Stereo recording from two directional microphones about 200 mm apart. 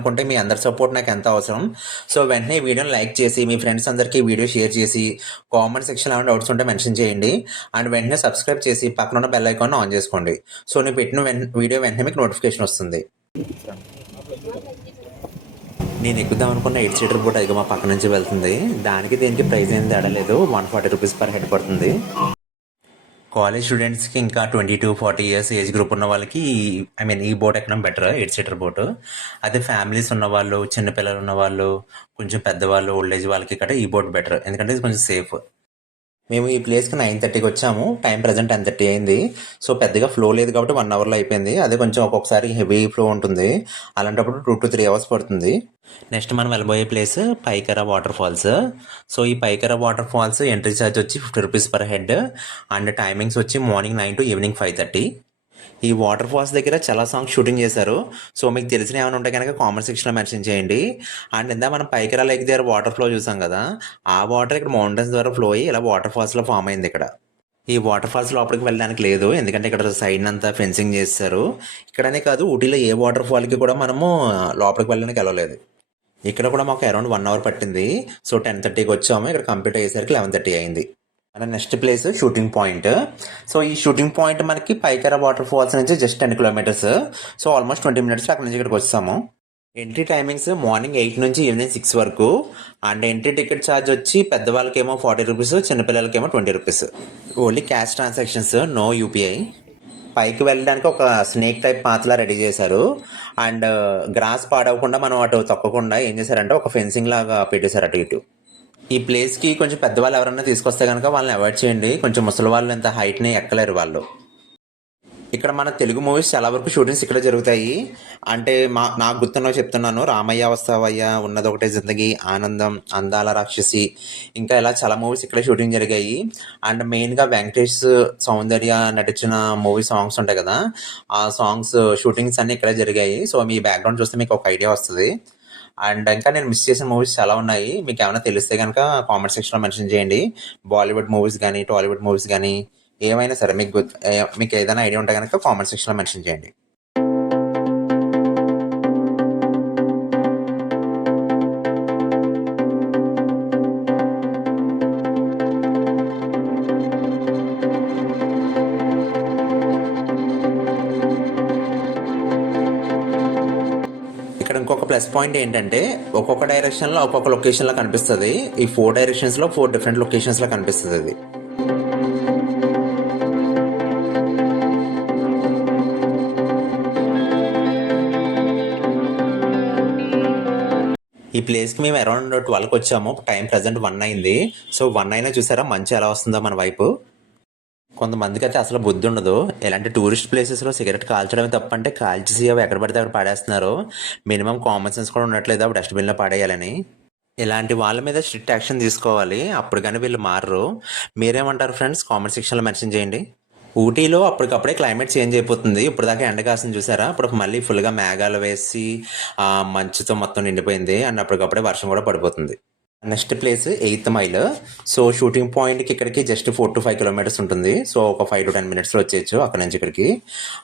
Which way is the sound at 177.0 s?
Centre (ahead or behind).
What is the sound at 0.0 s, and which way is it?
Speech, 30° right (ahead or behind).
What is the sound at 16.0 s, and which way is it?
Speech, 25° right (ahead or behind).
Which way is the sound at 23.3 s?
30° right (ahead or behind).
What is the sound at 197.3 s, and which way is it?
Speech, 45° right (ahead or behind).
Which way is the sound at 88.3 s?
25° right (ahead or behind).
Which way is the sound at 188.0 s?
30° right (ahead or behind).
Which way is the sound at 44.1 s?
15° right (ahead or behind).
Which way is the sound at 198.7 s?
45° right (ahead or behind).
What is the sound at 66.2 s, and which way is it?
Speech, 45° right (ahead or behind).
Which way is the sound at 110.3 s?
25° right (ahead or behind).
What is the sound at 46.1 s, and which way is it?
Speech, 35° right (ahead or behind).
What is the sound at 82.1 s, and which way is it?
Speech, 15° right (ahead or behind).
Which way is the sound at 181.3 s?
35° right (ahead or behind).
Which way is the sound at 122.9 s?
30° right (ahead or behind).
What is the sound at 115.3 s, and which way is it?
A man's voice, 30° right (ahead or behind).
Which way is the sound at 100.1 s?
15° right (ahead or behind).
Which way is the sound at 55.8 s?
40° right (ahead or behind).